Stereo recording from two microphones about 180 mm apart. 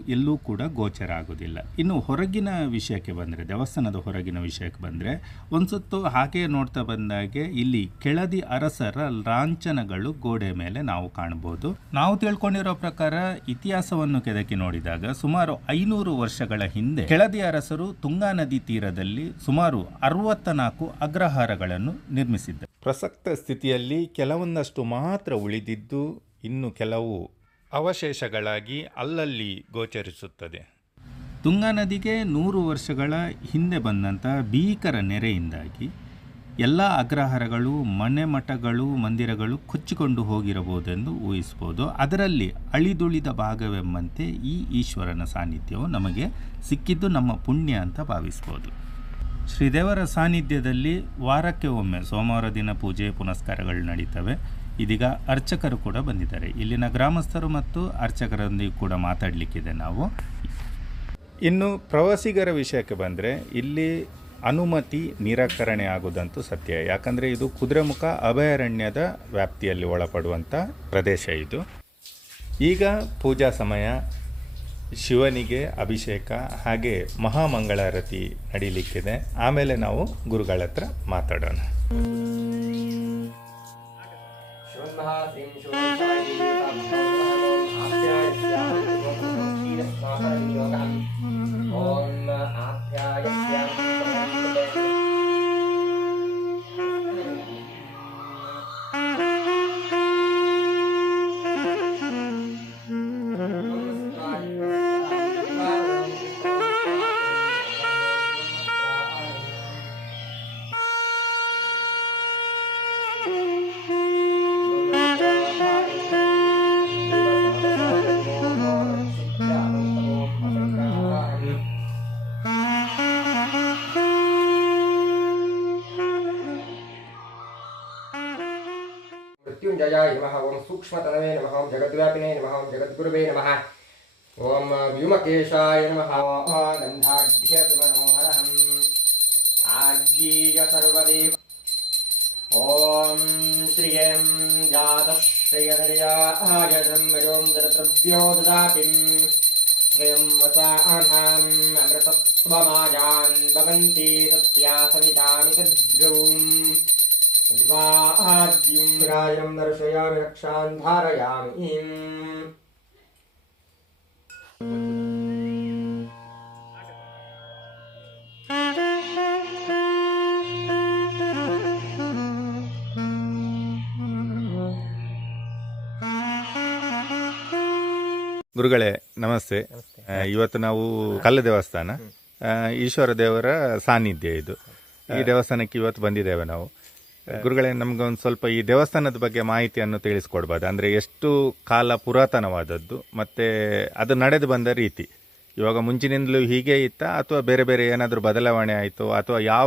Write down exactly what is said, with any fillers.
ಎಲ್ಲೂ ಕೂಡ ಗೋಚರ ಆಗೋದಿಲ್ಲ. ಇನ್ನು ಹೊರಗಿನ ವಿಷಯಕ್ಕೆ ಬಂದರೆ, ದೇವಸ್ಥಾನದ ಹೊರಗಿನ ವಿಷಯಕ್ಕೆ ಬಂದರೆ, ಒಂದು ಸುತ್ತು ಹಾಗೆ ನೋಡ್ತಾ ಬಂದಾಗೆ ಇಲ್ಲಿ ಕೆಳದಿ ಅರಸರ ಲಾಂಛನಗಳು ಗೋಡೆ ಮೇಲೆ ನಾವು ಕಾಣ್ಬೋದು. ನಾವು ತಿಳ್ಕೊಂಡಿರೋ ಪ್ರಕಾರ ಇತಿಹಾಸವನ್ನು ಕೆದಕಿ ನೋಡಿದಾಗ ಸುಮಾರು ಐನೂರು ವರ್ಷಗಳ ಹಿಂದೆ ಕೆಳದಿ ಅರಸರು ತುಂಗಾ ನದಿ ತೀರದಲ್ಲಿ ಸುಮಾರು ಅರವತ್ತ ನಾಲ್ಕು ಅಗ್ರಹಾರಗಳನ್ನು ನಿರ್ಮಿಸಿದ್ದಾರೆ. ಪ್ರಸಕ್ತ ಸ್ಥಿತಿಯಲ್ಲಿ ಕೆಲವೊಂದಷ್ಟು ಮಾತ್ರ ಉಳಿದಿದ್ದು ಇನ್ನು ಕೆಲವು ಅವಶೇಷಗಳಾಗಿ ಅಲ್ಲಲ್ಲಿ ಗೋಚರಿಸುತ್ತದೆ. ತುಂಗಾ ನದಿಗೆ ನೂರು ವರ್ಷಗಳ ಹಿಂದೆ ಬಂದಂಥ ಭೀಕರ ನೆರೆಯಿಂದಾಗಿ ಎಲ್ಲ ಅಗ್ರಹಾರಗಳು, ಮನೆ ಮಠಗಳು, ಮಂದಿರಗಳು ಕೊಚ್ಚಿಕೊಂಡು ಹೋಗಿರಬಹುದೆಂದು ಊಹಿಸ್ಬೋದು. ಅದರಲ್ಲಿ ಅಳಿದುಳಿದ ಭಾಗವೆಂಬಂತೆ ಈ ಈಶ್ವರನ ಸಾನ್ನಿಧ್ಯವು ನಮಗೆ ಸಿಕ್ಕಿದ್ದು ನಮ್ಮ ಪುಣ್ಯ ಅಂತ ಭಾವಿಸ್ಬೋದು. ಶ್ರೀದೇವರ ಸಾನ್ನಿಧ್ಯದಲ್ಲಿ ವಾರಕ್ಕೆ ಒಮ್ಮೆ ಸೋಮವಾರ ದಿನ ಪೂಜೆ ಪುನಸ್ಕಾರಗಳು ನಡೀತವೆ. ಇದೀಗ ಅರ್ಚಕರು ಕೂಡ ಬಂದಿದ್ದಾರೆ. ಇಲ್ಲಿನ ಗ್ರಾಮಸ್ಥರು ಮತ್ತು ಅರ್ಚಕರೊಂದಿಗೆ ಕೂಡ ಮಾತಾಡಲಿಕ್ಕಿದೆ ನಾವು. ಇನ್ನು ಪ್ರವಾಸಿಗರ ವಿಷಯಕ್ಕೆ ಬಂದರೆ ಇಲ್ಲಿ ಅನುಮತಿ ನಿರಾಕರಣೆ ಆಗೋದಂತೂ ಸತ್ಯ. ಯಾಕಂದರೆ ಇದು ಕುದುರೆಮುಖ ಅಭಯಾರಣ್ಯದ ವ್ಯಾಪ್ತಿಯಲ್ಲಿ ಒಳಪಡುವಂಥ ಪ್ರದೇಶ ಇದು. ಈಗ ಪೂಜಾ ಸಮಯ, ಶಿವನಿಗೆ ಅಭಿಷೇಕ ಹಾಗೆ ಮಹಾಮಂಗಳಾರತಿ ನಡೀಲಿಕ್ಕಿದೆ. ಆಮೇಲೆ ನಾವು ಗುರುಗಳ ಹತ್ರ ಮಾತಾಡೋಣ. मृत्युंजयाय नमः. ओम सूक्ष्मतनवे नमः. ओम जगद्व्यापिने नमः. ओम जगद्गुरुवे नमः. ओम व्योमकेशाय नमः. गन्धाढ्यसुमनोहरहं आज्ञेय सर्वदेव. ओम श्रियं जातश्रियदर्याय ब्रह्मयों दरत्रभ्यो ददातिं श्रियं वसानाम् अमृतत्वमाजान् भवन्ति सत्या समितानि सद्रुम् द्वाद्युं रायं दर्शयामि रक्षान् धारयामि. ಗುರುಗಳೇ ನಮಸ್ತೆ. ಇವತ್ತು ನಾವು ಕಲ್ಲು ದೇವಸ್ಥಾನ, ಈಶ್ವರ ದೇವರ ಸಾನ್ನಿಧ್ಯ ಇದು. ಈ ದೇವಸ್ಥಾನಕ್ಕೆ ಇವತ್ತು ಬಂದಿದ್ದೇವೆ ನಾವು. ಗುರುಗಳೇ, ನಮ್ಗೆ ಒಂದು ಸ್ವಲ್ಪ ಈ ದೇವಸ್ಥಾನದ ಬಗ್ಗೆ ಮಾಹಿತಿಯನ್ನು ತಿಳಿಸ್ಕೊಡ್ಬೋದು? ಅಂದರೆ ಎಷ್ಟು ಕಾಲ ಪುರಾತನವಾದದ್ದು ಮತ್ತು ಅದು ನಡೆದು ಬಂದ ರೀತಿ, ಇವಾಗ ಮುಂಚಿನಿಂದಲೂ ಹೀಗೆ ಇತ್ತಾ ಅಥವಾ ಬೇರೆ ಬೇರೆ ಏನಾದರೂ ಬದಲಾವಣೆ ಆಯಿತು ಅಥವಾ ಯಾವ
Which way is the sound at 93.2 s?
20° left (ahead or behind).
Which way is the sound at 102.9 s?
5° left (ahead or behind).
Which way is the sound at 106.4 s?
5° right (ahead or behind).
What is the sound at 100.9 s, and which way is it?
Saxophone, 10° left (ahead or behind).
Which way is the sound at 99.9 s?
5° left (ahead or behind).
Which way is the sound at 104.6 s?
5° right (ahead or behind).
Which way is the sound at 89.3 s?
20° left (ahead or behind).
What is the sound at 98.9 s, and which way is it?
Music, 10° left (ahead or behind).